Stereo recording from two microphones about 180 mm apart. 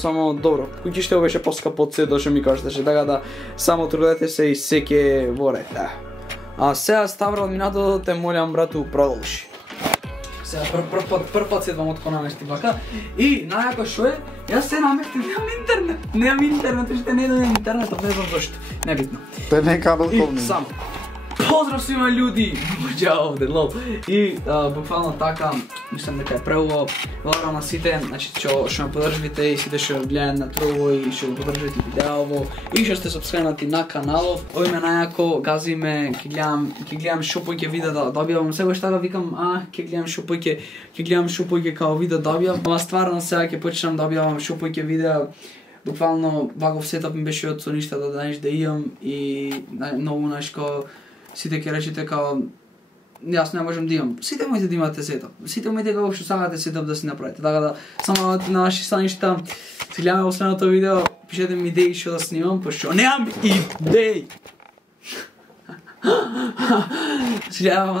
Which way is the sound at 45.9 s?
5° right (ahead or behind).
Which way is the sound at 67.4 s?
Centre (ahead or behind).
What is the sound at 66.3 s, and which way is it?
Gasp, 15° left (ahead or behind).